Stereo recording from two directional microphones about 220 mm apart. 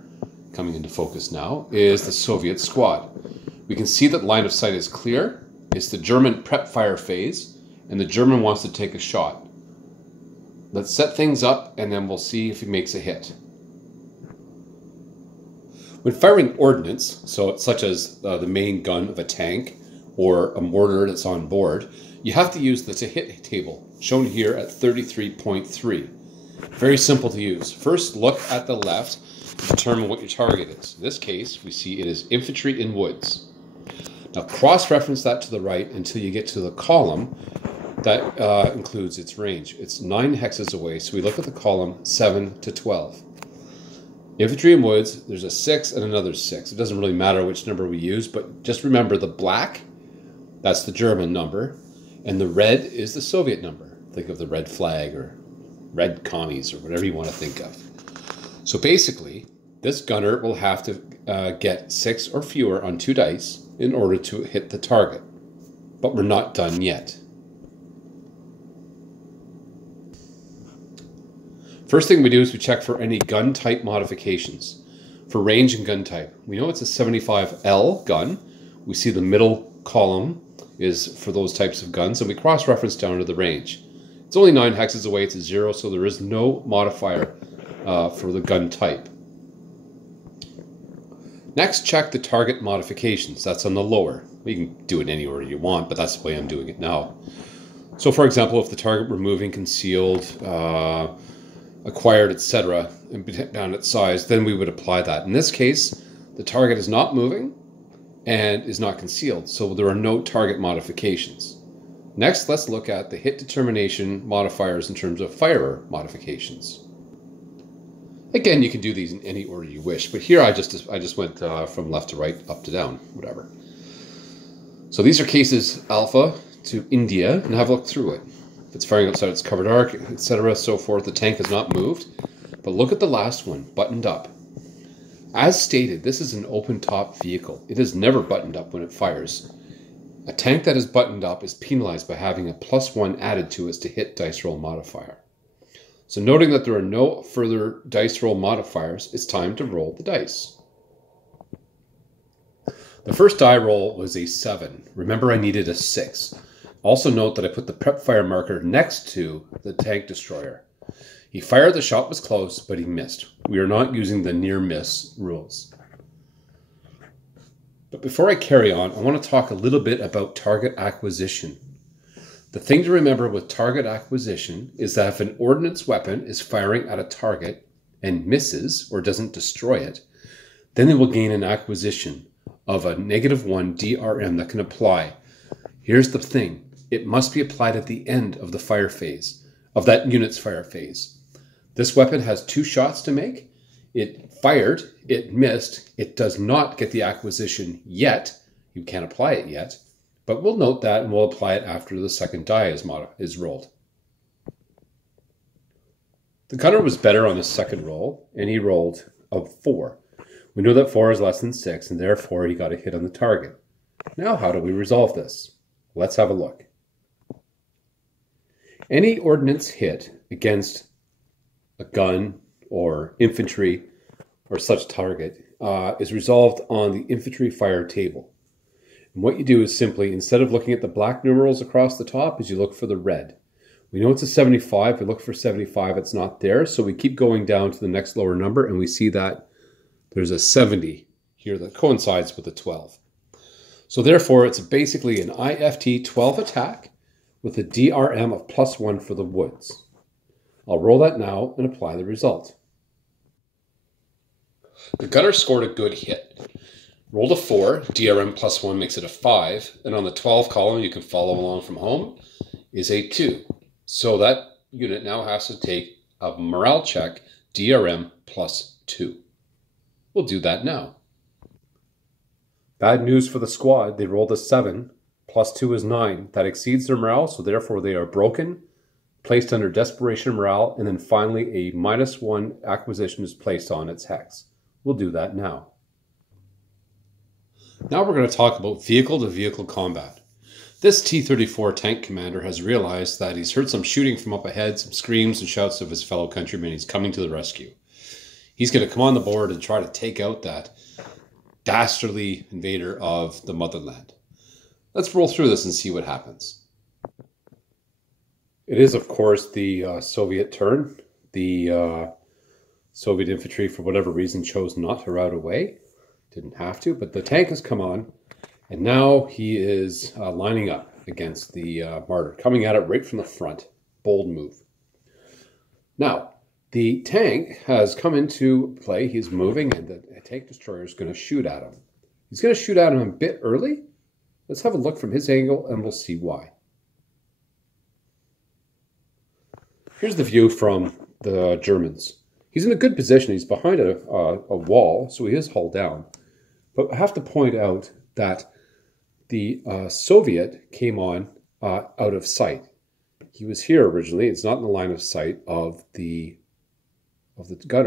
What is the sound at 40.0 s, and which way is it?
Speech, 5° right (ahead or behind).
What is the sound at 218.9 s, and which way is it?
Speech, 5° left (ahead or behind).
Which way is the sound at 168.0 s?
5° left (ahead or behind).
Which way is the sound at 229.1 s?
Centre (ahead or behind).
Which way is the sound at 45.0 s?
15° left (ahead or behind).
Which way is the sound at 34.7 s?
Centre (ahead or behind).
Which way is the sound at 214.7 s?
5° left (ahead or behind).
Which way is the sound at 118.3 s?
5° left (ahead or behind).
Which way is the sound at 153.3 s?
5° left (ahead or behind).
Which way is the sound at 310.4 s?
5° left (ahead or behind).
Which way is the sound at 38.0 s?
Centre (ahead or behind).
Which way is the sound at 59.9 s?
Centre (ahead or behind).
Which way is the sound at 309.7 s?
5° left (ahead or behind).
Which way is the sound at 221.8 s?
10° left (ahead or behind).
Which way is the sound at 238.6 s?
15° left (ahead or behind).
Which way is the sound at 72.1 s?
5° right (ahead or behind).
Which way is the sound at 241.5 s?
10° right (ahead or behind).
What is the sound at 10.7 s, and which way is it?
Speech, 5° left (ahead or behind).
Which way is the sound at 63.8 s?
10° right (ahead or behind).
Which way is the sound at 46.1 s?
5° right (ahead or behind).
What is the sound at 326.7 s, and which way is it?
Speech, 5° left (ahead or behind).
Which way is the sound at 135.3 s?
5° left (ahead or behind).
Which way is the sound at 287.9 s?
5° right (ahead or behind).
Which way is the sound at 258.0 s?
5° right (ahead or behind).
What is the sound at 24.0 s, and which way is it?
Speech, 5° right (ahead or behind).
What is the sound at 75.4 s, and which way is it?
Speech, 5° right (ahead or behind).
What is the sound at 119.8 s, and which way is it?
Speech, centre (ahead or behind).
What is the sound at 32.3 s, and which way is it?
Speech, 10° right (ahead or behind).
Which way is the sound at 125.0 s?
5° left (ahead or behind).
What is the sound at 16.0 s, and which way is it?
Speech, 5° right (ahead or behind).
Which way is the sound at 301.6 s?
5° left (ahead or behind).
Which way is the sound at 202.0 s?
5° left (ahead or behind).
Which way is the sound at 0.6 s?
5° left (ahead or behind).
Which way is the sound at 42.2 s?
Centre (ahead or behind).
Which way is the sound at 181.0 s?
5° left (ahead or behind).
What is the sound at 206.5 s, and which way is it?
Speech, centre (ahead or behind).